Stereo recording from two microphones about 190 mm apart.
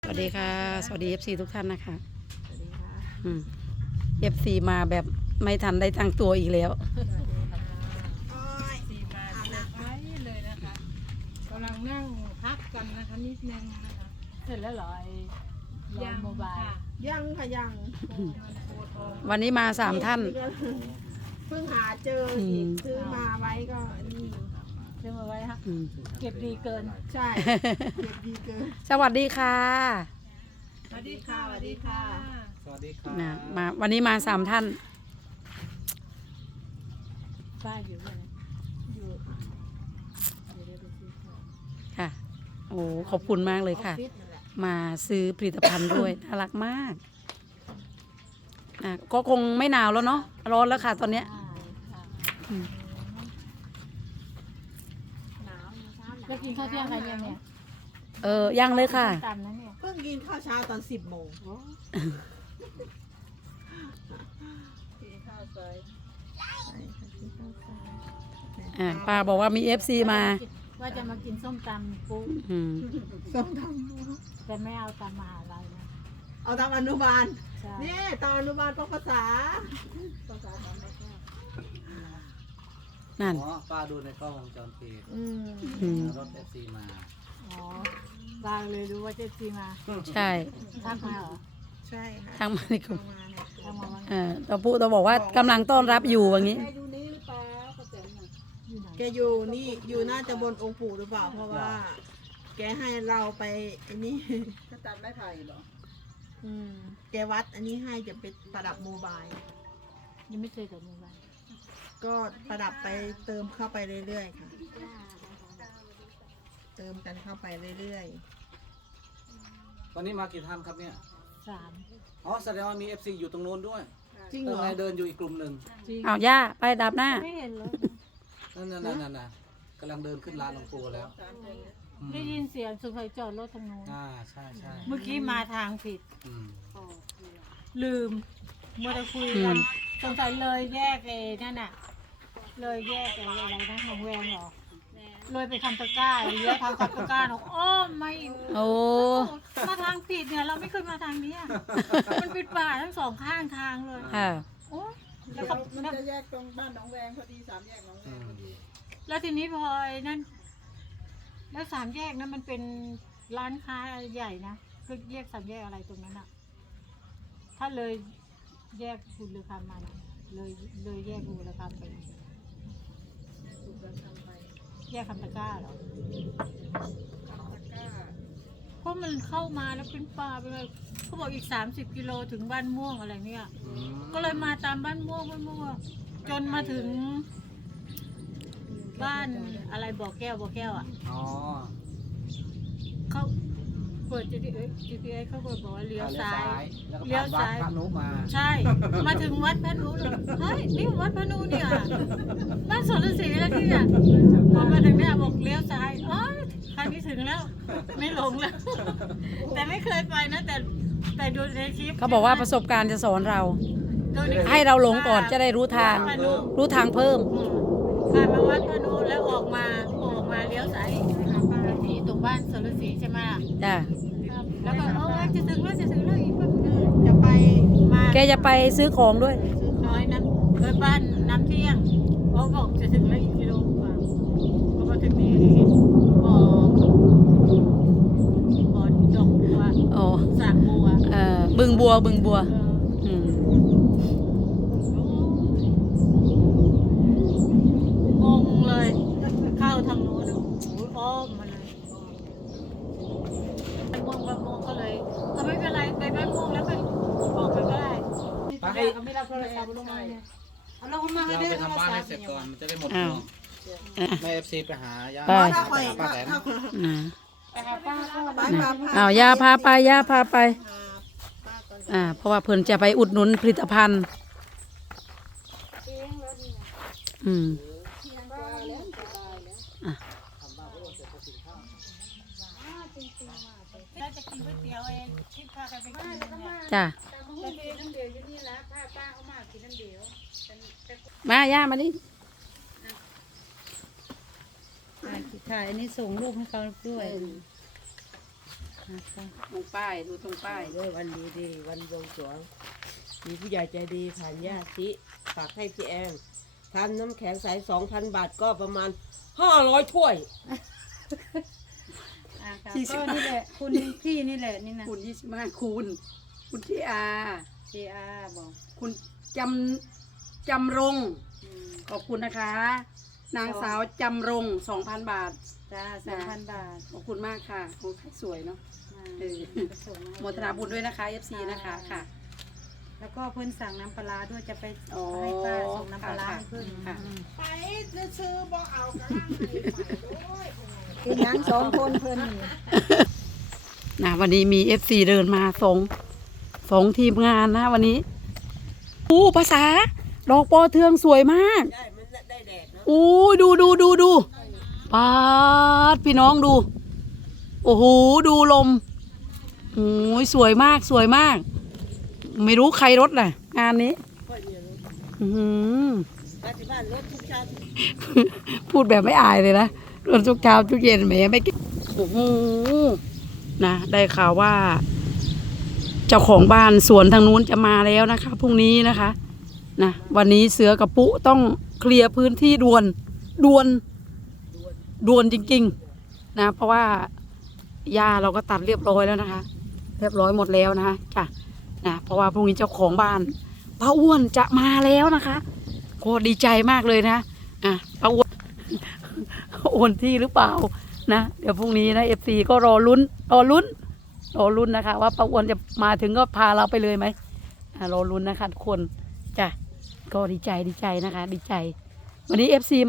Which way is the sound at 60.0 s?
55° right (ahead or behind).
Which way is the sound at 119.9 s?
55° right (ahead or behind).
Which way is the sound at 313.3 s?
15° right (ahead or behind).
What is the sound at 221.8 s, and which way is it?
Vehicle, centre (ahead or behind).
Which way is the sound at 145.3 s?
5° right (ahead or behind).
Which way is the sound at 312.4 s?
10° right (ahead or behind).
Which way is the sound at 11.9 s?
30° right (ahead or behind).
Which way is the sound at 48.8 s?
Centre (ahead or behind).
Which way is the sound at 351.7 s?
60° left (ahead or behind).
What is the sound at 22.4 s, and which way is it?
Speech, 25° right (ahead or behind).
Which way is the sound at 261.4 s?
50° right (ahead or behind).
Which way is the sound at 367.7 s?
5° left (ahead or behind).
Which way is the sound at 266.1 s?
50° right (ahead or behind).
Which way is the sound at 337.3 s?
45° left (ahead or behind).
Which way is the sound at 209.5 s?
Centre (ahead or behind).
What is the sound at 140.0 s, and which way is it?
A woman's voice, 20° right (ahead or behind).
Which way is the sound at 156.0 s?
40° right (ahead or behind).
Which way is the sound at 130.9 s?
40° right (ahead or behind).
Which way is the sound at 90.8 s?
20° right (ahead or behind).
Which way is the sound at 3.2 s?
5° left (ahead or behind).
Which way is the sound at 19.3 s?
5° right (ahead or behind).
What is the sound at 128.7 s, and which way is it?
Speech, 50° right (ahead or behind).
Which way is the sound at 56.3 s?
20° right (ahead or behind).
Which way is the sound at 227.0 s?
50° right (ahead or behind).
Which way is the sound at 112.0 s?
50° right (ahead or behind).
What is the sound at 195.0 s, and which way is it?
Speech, centre (ahead or behind).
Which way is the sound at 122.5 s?
60° right (ahead or behind).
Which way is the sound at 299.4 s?
Centre (ahead or behind).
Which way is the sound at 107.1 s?
60° right (ahead or behind).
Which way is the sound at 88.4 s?
15° right (ahead or behind).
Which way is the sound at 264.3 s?
45° right (ahead or behind).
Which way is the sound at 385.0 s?
Centre (ahead or behind).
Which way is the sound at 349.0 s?
5° left (ahead or behind).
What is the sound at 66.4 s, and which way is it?
Music, 35° right (ahead or behind).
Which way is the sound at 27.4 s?
Centre (ahead or behind).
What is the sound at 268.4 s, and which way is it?
Speech, 50° right (ahead or behind).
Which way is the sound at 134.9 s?
Centre (ahead or behind).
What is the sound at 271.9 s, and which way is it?
Speech, centre (ahead or behind).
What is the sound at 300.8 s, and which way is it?
Speech, 55° left (ahead or behind).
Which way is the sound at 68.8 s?
Centre (ahead or behind).